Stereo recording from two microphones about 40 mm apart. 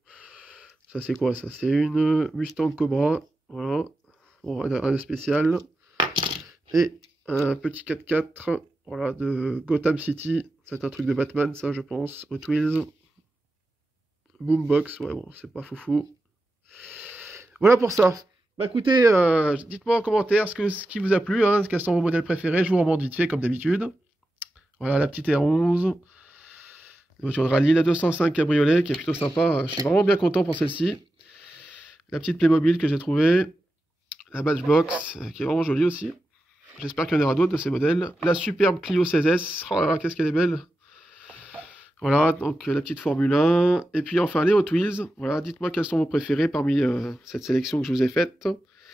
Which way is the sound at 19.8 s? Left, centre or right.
Right.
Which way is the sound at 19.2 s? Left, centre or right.
Right.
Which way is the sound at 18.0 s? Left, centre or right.
Right.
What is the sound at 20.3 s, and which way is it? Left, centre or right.
Speech, right.